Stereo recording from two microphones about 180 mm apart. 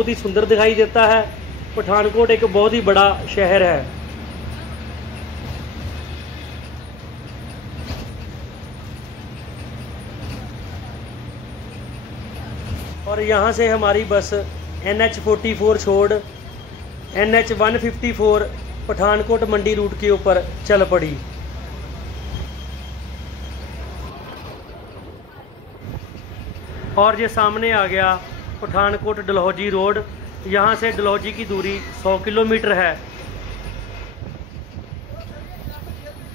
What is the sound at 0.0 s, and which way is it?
A man's voice, 10° left (ahead or behind).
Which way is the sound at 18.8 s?
15° left (ahead or behind).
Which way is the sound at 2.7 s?
10° left (ahead or behind).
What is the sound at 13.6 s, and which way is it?
A man's voice, 15° left (ahead or behind).